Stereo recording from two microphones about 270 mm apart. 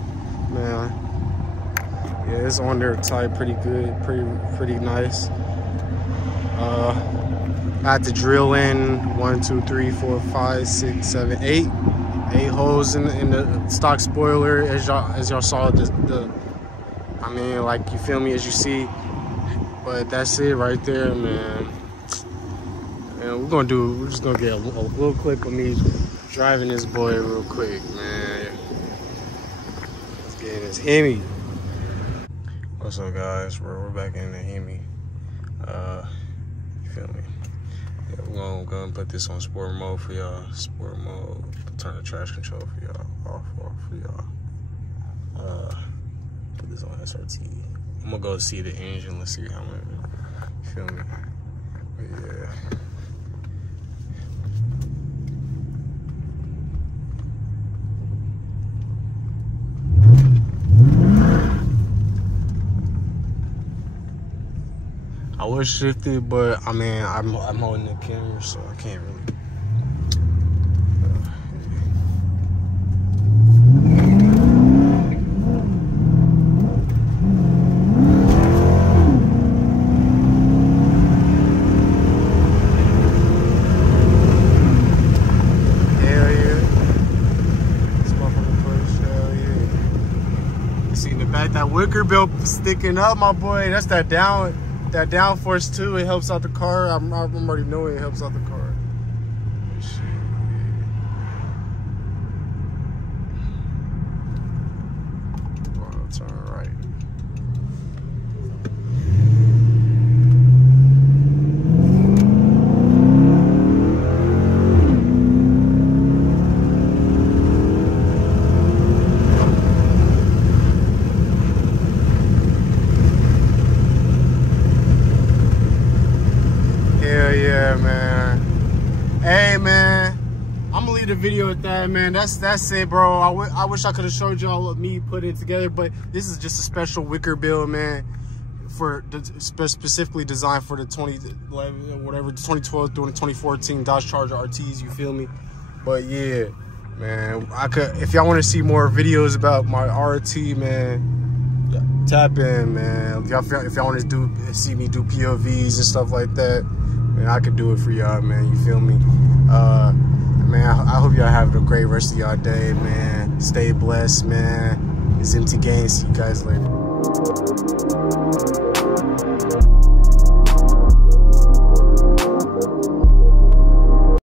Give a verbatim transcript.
Man, yeah, it's on there tight, pretty good, pretty pretty nice. Uh, I had to drill in one, two, three, four, five, six, seven, eight, eight holes in the, in the stock spoiler, as y'all as y'all saw. The, the, I mean, like, you feel me, as you see. But that's it right there, man. And we're gonna do. We're just gonna get a, a little clip of me driving this boy real quick, man. Let's get in this Hemi. What's up, guys? We're, we're back in the Hemi. Uh, you feel me? Yeah, we're gonna, gonna put this on sport mode for y'all. Sport mode. Turn the trash control for y'all. Off, off for y'all. Uh, put this on S R T. I'm gonna go see the engine. Let's see how much. You feel me? But yeah. I was shifted, but I mean, I'm I'm holding the camera, so I can't really. That wicker belt sticking up, my boy. That's that down, that downforce too. It helps out the car. I'm, I'm already knowing it helps out the car. Shit, yeah. Wow, turn right. Yeah, man. Hey, man, I'm gonna leave the video with that, man. That's that's it, bro. I, w I wish I could have showed y'all me putting it together, but this is just a special wicker build, man, for spe specifically designed for the twenty eleven, whatever, twenty twelve through twenty fourteen Dodge Charger R Ts. You feel me? But yeah, man, I could. If y'all want to see more videos about my R T, man, yeah, tap in, man. If y'all want to do see me do P O Vs and stuff like that. Man, I could do it for y'all, man. You feel me? Uh, man, I, I hope y'all have a great rest of y'all day, man. Stay blessed, man. It's M T Gang. See you guys later.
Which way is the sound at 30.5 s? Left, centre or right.
Centre.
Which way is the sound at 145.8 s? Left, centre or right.
Centre.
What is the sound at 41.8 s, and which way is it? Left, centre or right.
Speech, centre.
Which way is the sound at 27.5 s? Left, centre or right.
Centre.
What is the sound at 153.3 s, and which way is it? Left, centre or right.
Speech, centre.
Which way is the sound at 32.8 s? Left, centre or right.
Centre.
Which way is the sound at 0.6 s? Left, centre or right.
Centre.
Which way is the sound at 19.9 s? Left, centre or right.
Centre.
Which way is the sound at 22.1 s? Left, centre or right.
Centre.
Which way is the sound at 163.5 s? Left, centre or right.
Centre.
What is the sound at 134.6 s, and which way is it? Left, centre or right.
Speech, centre.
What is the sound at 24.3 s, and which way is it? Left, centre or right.
Speech, left.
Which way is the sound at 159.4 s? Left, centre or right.
Centre.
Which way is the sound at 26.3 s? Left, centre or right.
Left.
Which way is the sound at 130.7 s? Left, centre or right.
Left.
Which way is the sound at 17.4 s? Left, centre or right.
Centre.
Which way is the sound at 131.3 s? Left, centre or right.
Centre.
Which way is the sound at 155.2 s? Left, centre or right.
Centre.